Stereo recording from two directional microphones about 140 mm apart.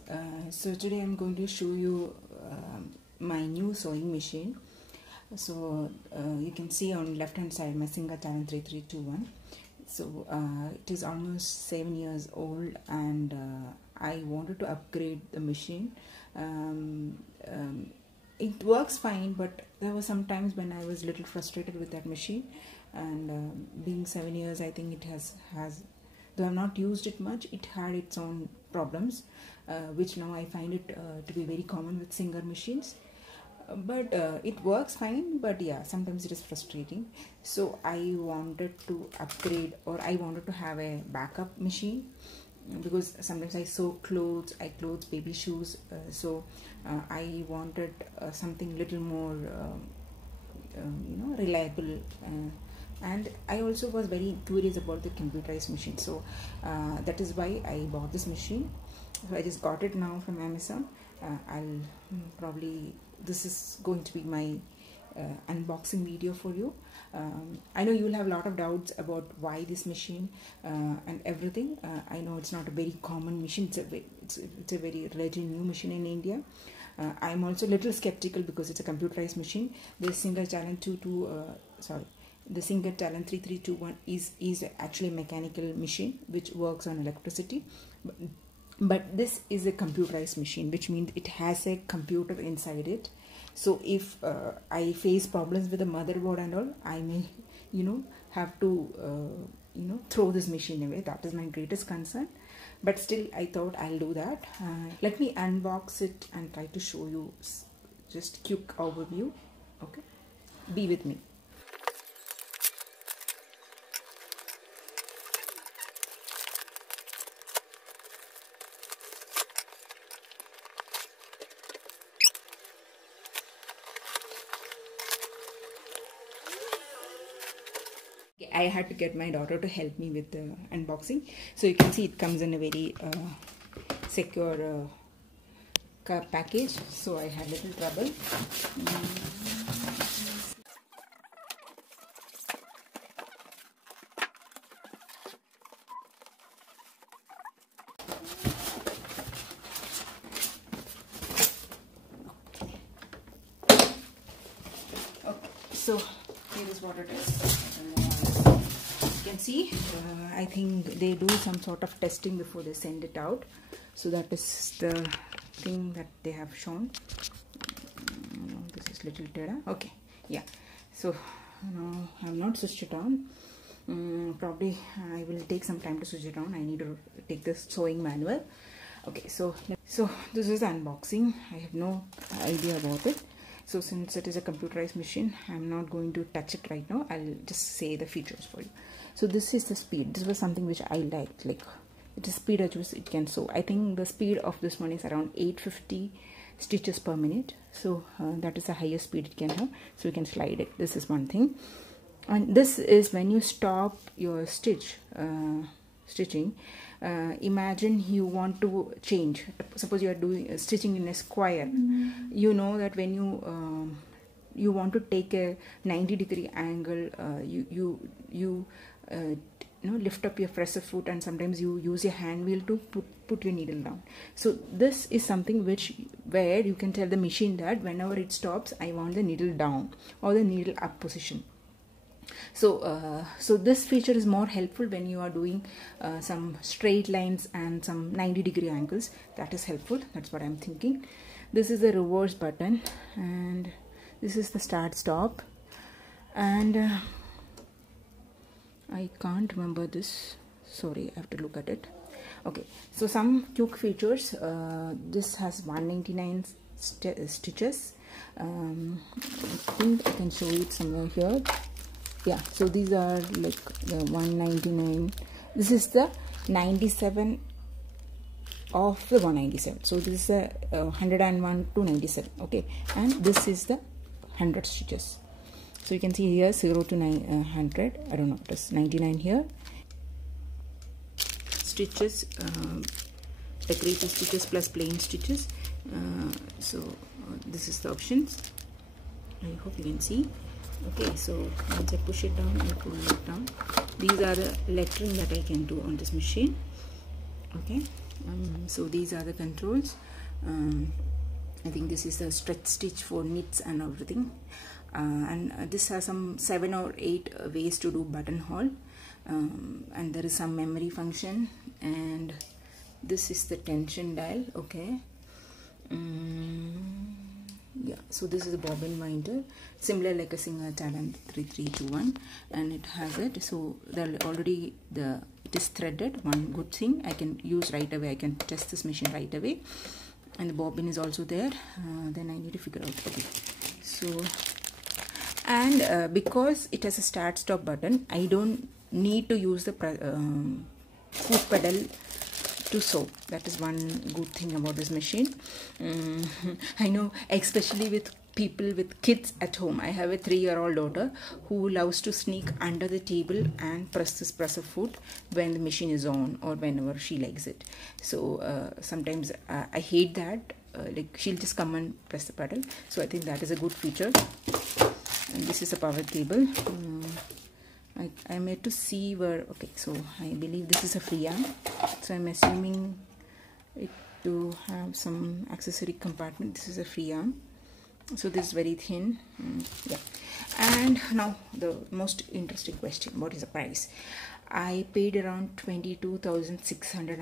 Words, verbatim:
Uh, so today I'm going to show you uh, my new sewing machine. So uh, you can see on left hand side Masinga Talent three three two one. So uh, it is almost seven years old, and uh, I wanted to upgrade the machine. Um, um, it works fine, but there were some times when I was a little frustrated with that machine, and uh, being seven years, I think it has has though I've not used it much, it had its own problems, uh, which now I find it uh, to be very common with Singer machines. But uh, it works fine, but yeah, sometimes it is frustrating. So I wanted to upgrade, or I wanted to have a backup machine, because sometimes I sew clothes, I clothes baby shoes, uh, so uh, I wanted uh, something little more uh, uh, you know reliable, uh, and I also was very curious about the computerized machine, so uh, that is why I bought this machine. So I just got it now from Amazon. uh, I'll probably this is going to be my uh, unboxing video for you. um, I know you'll have a lot of doubts about why this machine uh, and everything. uh, I know it's not a very common machine, it's a, it's, it's a very relatively new machine in India. uh, I'm also a little skeptical because it's a computerized machine. The Singer Talent two two uh, sorry the Singer Talent three three two one is, is actually a mechanical machine which works on electricity, but, but this is a computerized machine, which means it has a computer inside it. So if uh, I face problems with the motherboard and all, I may you know have to uh, you know throw this machine away. That is my greatest concern, but still I thought I'll do that. Uh, let me unbox it and try to show you just quick overview. Okay, be with me. I had to get my daughter to help me with the unboxing. So you can see it comes in a very uh, secure uh, package. So I had little trouble. Mm. Okay, so here is what it is. You can see uh, I think they do some sort of testing before they send it out, so that is the thing that they have shown. um, this is little teda. Okay, yeah, so now I have not switched it on. um, probably I will take some time to switch it on. I need to take this sewing manual. Okay, so so this is the unboxing. I have no idea about it. So since it is a computerized machine, I'm not going to touch it right now. I'll just say the features for you. So this is the speed. This was something which I liked. Like, it is speed at which it can sew. I think the speed of this one is around eight fifty stitches per minute. So uh, that is the highest speed it can have. So you can slide it. This is one thing. And this is when you stop your stitch uh, stitching. Uh, imagine you want to change. Suppose you are doing uh, stitching in a square. Mm-hmm. You know that when you um, you want to take a ninety degree angle, uh, you you you uh, you know lift up your presser foot, and sometimes you use your hand wheel to put put your needle down. So this is something which where you can tell the machine that whenever it stops, I want the needle down or the needle up position. So, uh, so this feature is more helpful when you are doing uh, some straight lines and some ninety degree angles. That is helpful. That's what I'm thinking. This is the reverse button, and this is the start stop. And uh, I can't remember this. Sorry, I have to look at it. Okay, so some quick features. Uh, this has one ninety-nine st stitches. Um, I think I can show it somewhere here. Yeah, so these are like the one ninety-nine. This is the ninety-seven of the one ninety-seven. So this is a uh, one hundred and one to ninety-seven. Okay, and this is the one hundred stitches. So you can see here zero to nine, uh, one hundred. I don't know, it is ninety-nine here. Stitches, uh, decorative stitches plus plain stitches. Uh, so uh, this is the options. I hope you can see. Okay, so once I push it down, I pull it down. These are the lettering that I can do on this machine. Okay, um, so these are the controls. Um, I think this is the stretch stitch for knits and everything. Uh, and uh, this has some seven or eight uh, ways to do buttonhole. Um, and there is some memory function. And this is the tension dial. Okay. Um, yeah, so this is a bobbin winder, similar like a Singer Talent three three two one, and it has it. So there already the it is threaded. One good thing I can use right away. I can test this machine right away, and the bobbin is also there. Uh, then I need to figure out. Okay, so and uh, because it has a start stop button, I don't need to use the um, foot pedal to sew. That is one good thing about this machine. um, I know, especially with people with kids at home. I have a three-year-old daughter who loves to sneak under the table and press this presser foot when the machine is on or whenever she likes it. So uh, sometimes uh, I hate that. Uh, like she'll just come and press the pedal. So I think that is a good feature. And this is a power cable. Um, I, I'm yet to see where. Okay, so I believe this is a free amp. So I'm assuming it to have some accessory compartment. This is a free arm. So this is very thin. Mm, yeah. And now the most interesting question: what is the price? I paid around twenty-two thousand six hundred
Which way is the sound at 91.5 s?
35° left (ahead or behind).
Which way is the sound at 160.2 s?
90° left.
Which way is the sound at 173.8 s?
25° right (ahead or behind).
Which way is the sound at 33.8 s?
40° left (ahead or behind).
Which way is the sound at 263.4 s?
15° right (ahead or behind).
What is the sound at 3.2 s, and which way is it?
Speech, 35° left (ahead or behind).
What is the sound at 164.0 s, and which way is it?
Speech, 40° right (ahead or behind).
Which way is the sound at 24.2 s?
40° left (ahead or behind).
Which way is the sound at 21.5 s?
40° left (ahead or behind).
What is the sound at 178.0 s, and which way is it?
Speech, 10° left (ahead or behind).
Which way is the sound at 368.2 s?
15° right (ahead or behind).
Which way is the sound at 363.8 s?
20° right (ahead or behind).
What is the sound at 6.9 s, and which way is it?
Speech, 40° left (ahead or behind).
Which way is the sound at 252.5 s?
10° right (ahead or behind).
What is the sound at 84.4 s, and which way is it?
Speech, 35° left (ahead or behind).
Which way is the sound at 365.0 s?
20° right (ahead or behind).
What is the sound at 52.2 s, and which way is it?
Speech, 45° left (ahead or behind).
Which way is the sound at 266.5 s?
50° right (ahead or behind).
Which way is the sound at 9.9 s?
25° left (ahead or behind).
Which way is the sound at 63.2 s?
20° left (ahead or behind).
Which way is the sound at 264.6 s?
25° right (ahead or behind).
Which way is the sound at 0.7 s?
30° left (ahead or behind).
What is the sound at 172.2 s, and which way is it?
Speech, 50° right (ahead or behind).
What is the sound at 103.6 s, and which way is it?
Speech, 35° left (ahead or behind).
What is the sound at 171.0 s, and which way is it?
Speech, 10° right (ahead or behind).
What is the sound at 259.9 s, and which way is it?
Speech, 30° right (ahead or behind).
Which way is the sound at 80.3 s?
40° left (ahead or behind).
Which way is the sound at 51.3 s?
30° left (ahead or behind).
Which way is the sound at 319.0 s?
20° right (ahead or behind).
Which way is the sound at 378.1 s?
15° right (ahead or behind).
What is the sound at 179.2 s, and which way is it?
Speech, 25° right (ahead or behind).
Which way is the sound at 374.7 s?
20° right (ahead or behind).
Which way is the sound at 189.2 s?
30° right (ahead or behind).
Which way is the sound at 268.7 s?
50° right (ahead or behind).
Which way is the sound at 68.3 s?
50° left (ahead or behind).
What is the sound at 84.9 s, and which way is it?
Speech, 25° left (ahead or behind).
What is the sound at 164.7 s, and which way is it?
Speech, 15° right (ahead or behind).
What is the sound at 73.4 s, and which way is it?
Speech, 40° left (ahead or behind).